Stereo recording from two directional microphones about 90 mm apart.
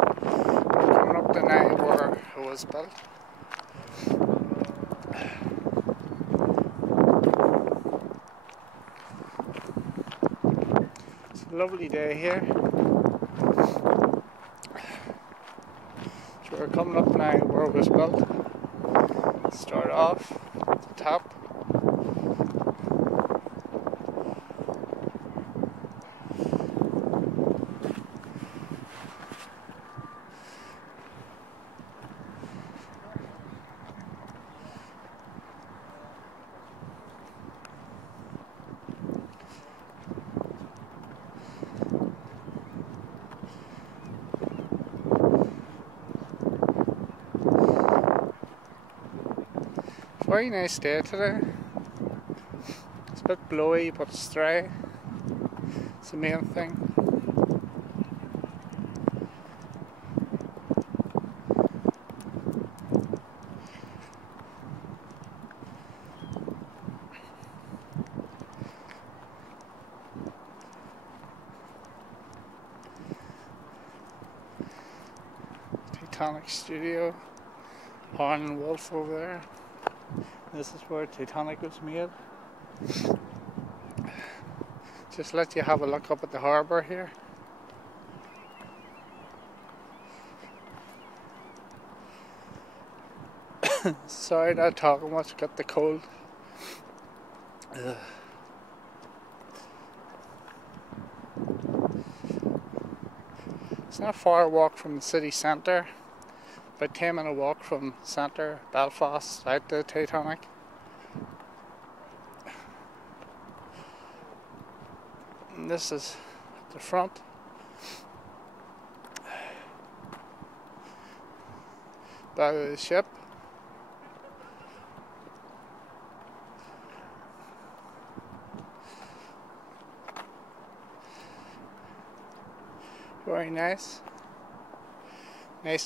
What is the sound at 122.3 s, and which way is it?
Speech, centre (ahead or behind).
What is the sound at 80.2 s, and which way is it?
Speech, 5° left (ahead or behind).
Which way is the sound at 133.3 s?
5° left (ahead or behind).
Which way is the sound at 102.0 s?
Centre (ahead or behind).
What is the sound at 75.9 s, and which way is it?
Speech, centre (ahead or behind).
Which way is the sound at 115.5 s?
Centre (ahead or behind).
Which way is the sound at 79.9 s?
15° left (ahead or behind).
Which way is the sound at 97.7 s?
Centre (ahead or behind).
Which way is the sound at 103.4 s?
Centre (ahead or behind).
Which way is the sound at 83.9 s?
Centre (ahead or behind).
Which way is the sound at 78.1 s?
Centre (ahead or behind).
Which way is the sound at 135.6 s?
Centre (ahead or behind).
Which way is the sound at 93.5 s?
5° left (ahead or behind).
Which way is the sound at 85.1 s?
Centre (ahead or behind).